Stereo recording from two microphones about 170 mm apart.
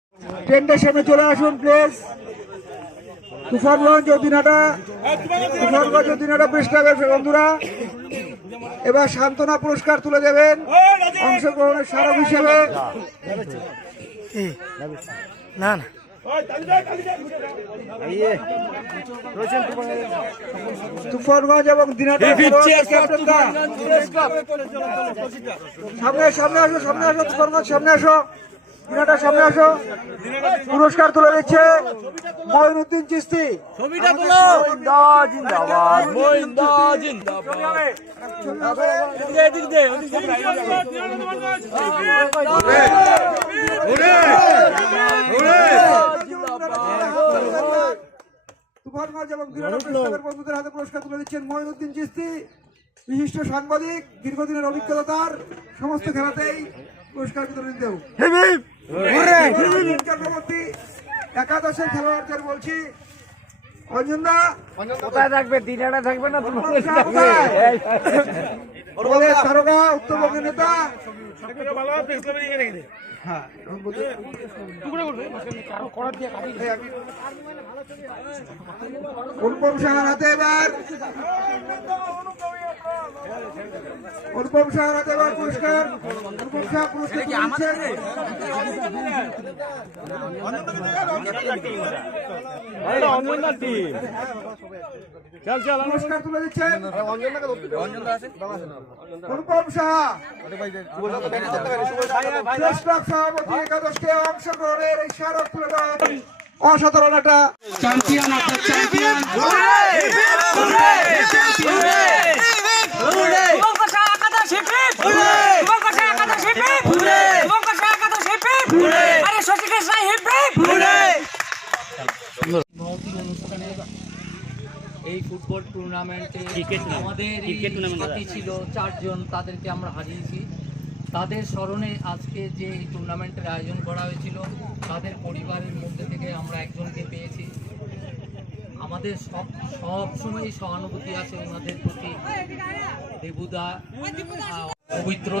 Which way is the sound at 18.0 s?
50° right (ahead or behind).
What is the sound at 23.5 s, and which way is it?
Speech, 60° left (ahead or behind).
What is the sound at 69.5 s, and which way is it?
A man's voice, 50° left (ahead or behind).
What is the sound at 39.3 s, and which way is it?
A man's voice, 25° right (ahead or behind).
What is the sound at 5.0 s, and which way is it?
A man's voice, 45° right (ahead or behind).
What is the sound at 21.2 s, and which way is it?
A man's voice, 45° left (ahead or behind).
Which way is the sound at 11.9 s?
45° right (ahead or behind).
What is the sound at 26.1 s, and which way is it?
A man's voice, 25° left (ahead or behind).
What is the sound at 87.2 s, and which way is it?
A man's voice, 5° left (ahead or behind).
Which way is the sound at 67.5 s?
25° left (ahead or behind).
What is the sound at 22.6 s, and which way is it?
Speech, 55° left (ahead or behind).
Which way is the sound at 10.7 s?
45° right (ahead or behind).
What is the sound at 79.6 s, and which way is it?
A man's voice, 65° right (ahead or behind).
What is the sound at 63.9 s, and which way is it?
A man's voice, 10° right (ahead or behind).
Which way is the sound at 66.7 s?
45° left (ahead or behind).